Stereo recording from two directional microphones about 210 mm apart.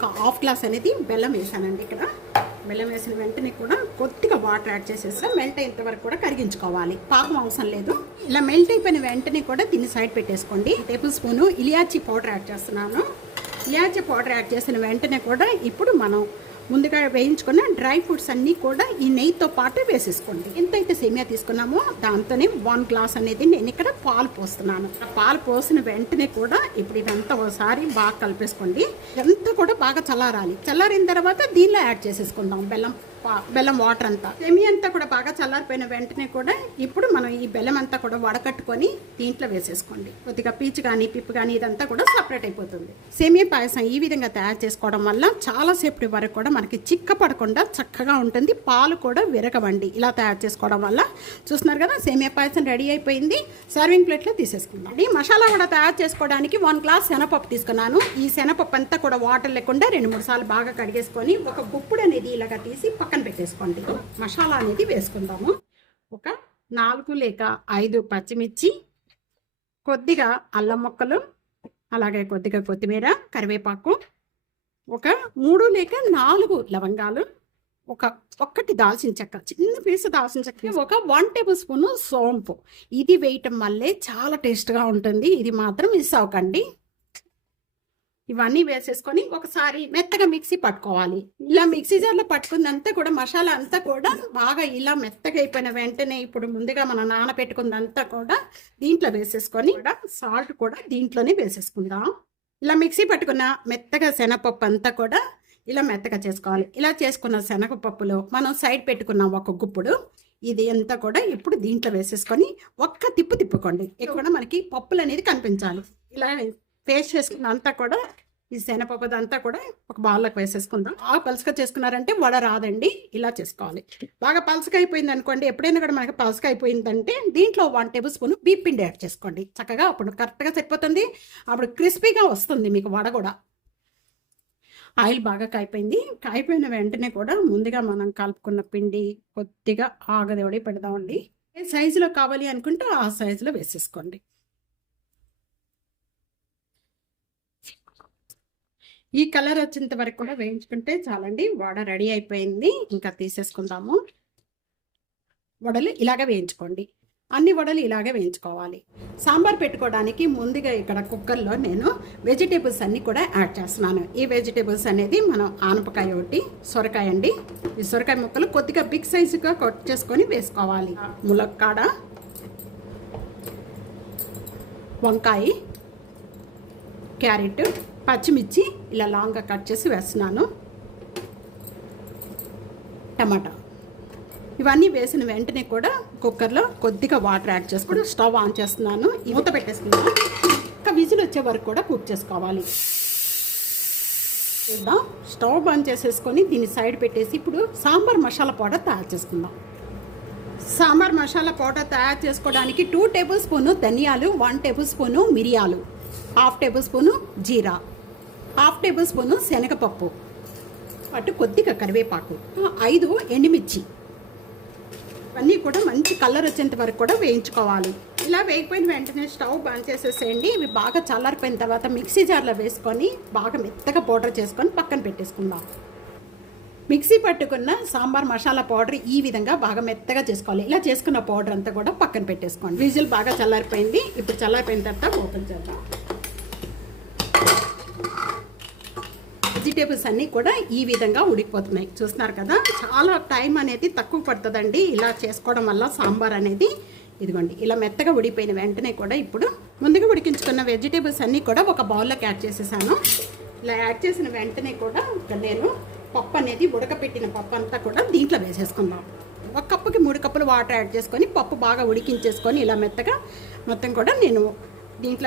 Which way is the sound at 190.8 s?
35° right (ahead or behind).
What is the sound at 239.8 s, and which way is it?
A woman's voice, 40° right (ahead or behind).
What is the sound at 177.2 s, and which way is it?
A woman's voice, 50° right (ahead or behind).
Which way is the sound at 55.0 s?
55° right (ahead or behind).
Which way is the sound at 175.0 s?
50° right (ahead or behind).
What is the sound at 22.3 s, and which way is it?
A woman's voice, 45° right (ahead or behind).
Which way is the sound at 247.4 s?
40° right (ahead or behind).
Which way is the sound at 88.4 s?
55° right (ahead or behind).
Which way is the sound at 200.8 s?
55° right (ahead or behind).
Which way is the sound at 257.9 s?
55° right (ahead or behind).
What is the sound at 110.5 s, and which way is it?
A woman's voice, 55° right (ahead or behind).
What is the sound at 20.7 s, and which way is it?
A woman's voice, 40° right (ahead or behind).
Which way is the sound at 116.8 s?
55° right (ahead or behind).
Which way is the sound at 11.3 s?
50° right (ahead or behind).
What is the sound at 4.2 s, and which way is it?
A woman's voice, 55° right (ahead or behind).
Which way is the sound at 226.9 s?
40° right (ahead or behind).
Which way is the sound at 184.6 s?
50° right (ahead or behind).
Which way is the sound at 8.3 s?
55° right (ahead or behind).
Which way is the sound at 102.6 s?
55° right (ahead or behind).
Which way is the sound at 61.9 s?
40° right (ahead or behind).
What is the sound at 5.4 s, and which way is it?
A woman's voice, 45° right (ahead or behind).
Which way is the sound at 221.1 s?
40° right (ahead or behind).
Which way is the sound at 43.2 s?
40° right (ahead or behind).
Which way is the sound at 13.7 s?
55° right (ahead or behind).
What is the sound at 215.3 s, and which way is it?
A woman's voice, 50° right (ahead or behind).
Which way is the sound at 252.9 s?
55° right (ahead or behind).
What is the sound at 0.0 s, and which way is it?
A woman's voice, 40° right (ahead or behind).